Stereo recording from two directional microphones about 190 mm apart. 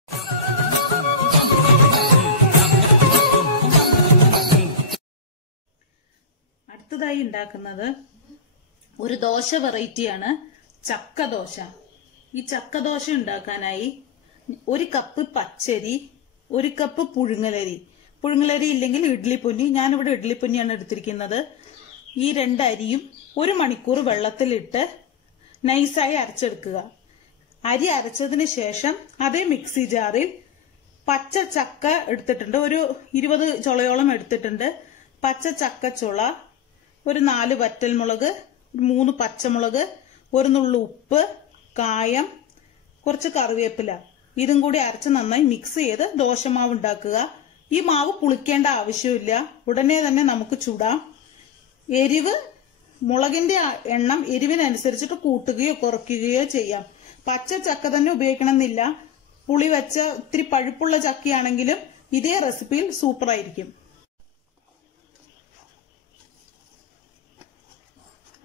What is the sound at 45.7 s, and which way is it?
Speech, 35° left (ahead or behind).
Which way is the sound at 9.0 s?
35° left (ahead or behind).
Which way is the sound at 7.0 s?
40° left (ahead or behind).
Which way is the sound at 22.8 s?
30° left (ahead or behind).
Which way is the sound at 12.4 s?
40° left (ahead or behind).